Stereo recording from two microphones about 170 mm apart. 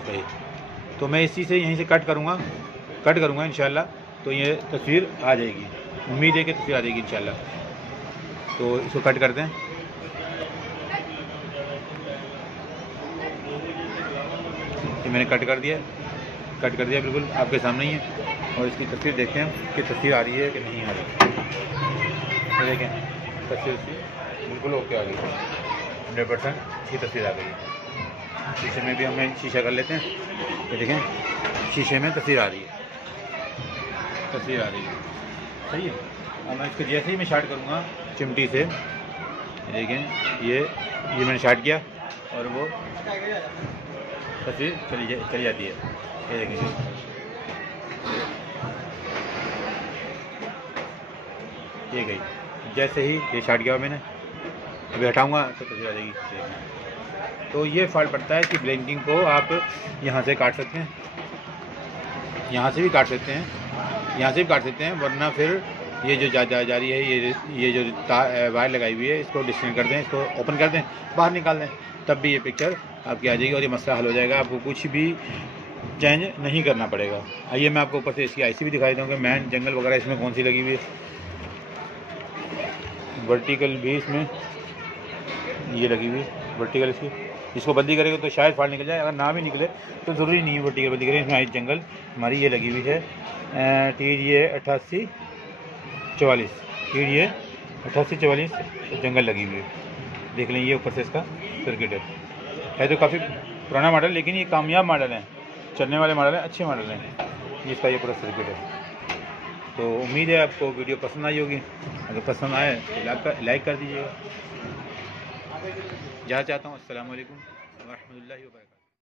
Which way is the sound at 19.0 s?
15° right (ahead or behind).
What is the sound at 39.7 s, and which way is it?
A man's voice, centre (ahead or behind).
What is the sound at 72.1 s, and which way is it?
A man's voice, 5° right (ahead or behind).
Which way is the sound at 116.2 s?
Centre (ahead or behind).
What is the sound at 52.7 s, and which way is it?
Speech, 15° left (ahead or behind).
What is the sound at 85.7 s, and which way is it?
Speech, 10° right (ahead or behind).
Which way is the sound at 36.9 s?
10° left (ahead or behind).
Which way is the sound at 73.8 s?
15° right (ahead or behind).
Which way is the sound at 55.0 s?
5° left (ahead or behind).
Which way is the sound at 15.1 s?
5° right (ahead or behind).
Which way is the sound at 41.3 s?
Centre (ahead or behind).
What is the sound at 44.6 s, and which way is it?
Speech, 10° left (ahead or behind).